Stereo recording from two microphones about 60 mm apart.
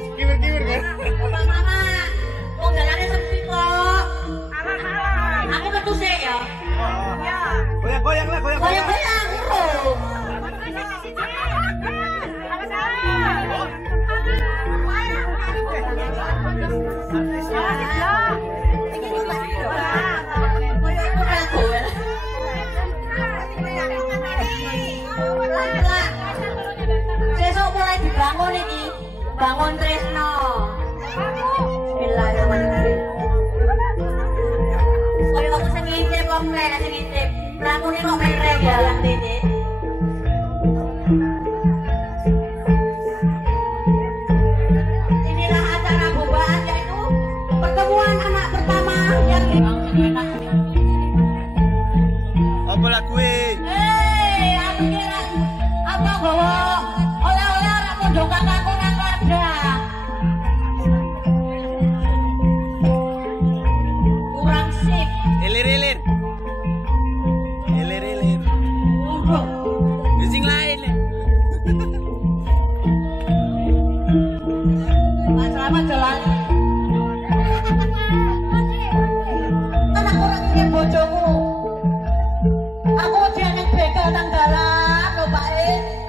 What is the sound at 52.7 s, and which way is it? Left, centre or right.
Music, right.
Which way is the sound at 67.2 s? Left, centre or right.
Right.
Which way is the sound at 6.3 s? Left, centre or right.
Centre.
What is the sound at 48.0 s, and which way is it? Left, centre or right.
Music, right.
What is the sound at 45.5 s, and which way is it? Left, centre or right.
Music, right.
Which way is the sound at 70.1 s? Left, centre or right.
Right.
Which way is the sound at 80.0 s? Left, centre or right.
Right.